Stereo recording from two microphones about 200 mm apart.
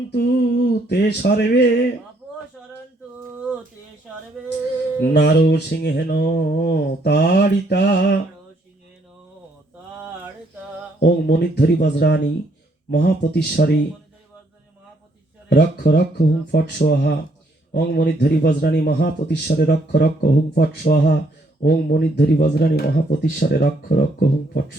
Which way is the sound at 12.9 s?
55° left (ahead or behind).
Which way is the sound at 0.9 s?
55° left (ahead or behind).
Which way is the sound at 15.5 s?
55° left (ahead or behind).